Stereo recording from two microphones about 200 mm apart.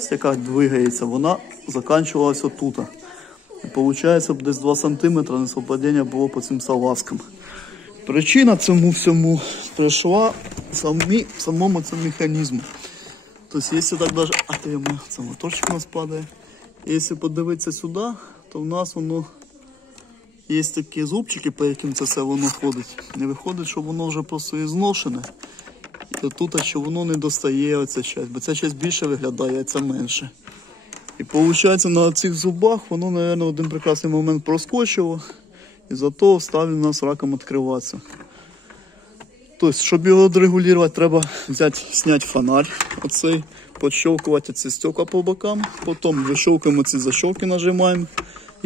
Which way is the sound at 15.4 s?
15° right (ahead or behind).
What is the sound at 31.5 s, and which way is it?
Speech, 35° right (ahead or behind).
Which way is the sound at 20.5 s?
15° right (ahead or behind).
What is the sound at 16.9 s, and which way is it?
Speech, 10° right (ahead or behind).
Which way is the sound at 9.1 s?
25° right (ahead or behind).